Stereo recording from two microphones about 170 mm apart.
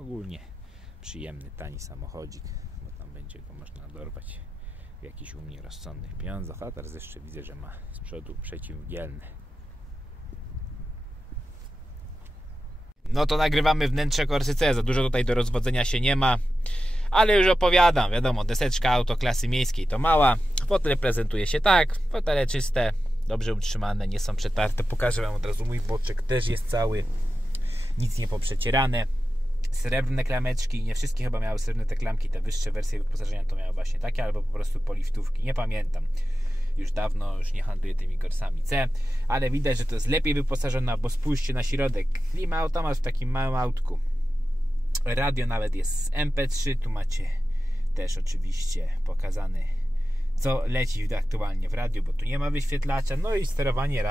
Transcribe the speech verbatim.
Ogólnie przyjemny, tani samochodzik, bo tam będzie go można dorwać w jakichś u mnie rozsądnych pieniądzach. A teraz jeszcze widzę, że ma z przodu przeciwmgielny. No to nagrywamy wnętrze Corsy C. Za dużo tutaj do rozwodzenia się nie ma, ale już opowiadam. Wiadomo, deseczka auto klasy miejskiej to mała. Fotel prezentuje się tak. Fotele czyste, dobrze utrzymane, nie są przetarte. Pokażę wam od razu, mój boczek też jest cały, nic nie poprzecierane. Srebrne klameczki, nie wszystkie chyba miały srebrne te klamki. Te wyższe wersje wyposażenia to miały właśnie takie, albo po prostu poliftówki, nie pamiętam. Już dawno już nie handluję tymi Corsami C, ale widać, że to jest lepiej wyposażona, bo spójrzcie na środek. Klima automat w takim małym autku. Radio nawet jest z M P trzy. Tu macie też oczywiście pokazany, co leci aktualnie w radiu, bo tu nie ma wyświetlacza. No i sterowanie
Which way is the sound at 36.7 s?
10° right (ahead or behind).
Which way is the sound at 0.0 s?
5° right (ahead or behind).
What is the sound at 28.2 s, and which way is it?
Speech, 25° right (ahead or behind).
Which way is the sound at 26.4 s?
30° right (ahead or behind).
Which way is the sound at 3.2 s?
10° right (ahead or behind).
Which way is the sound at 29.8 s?
10° right (ahead or behind).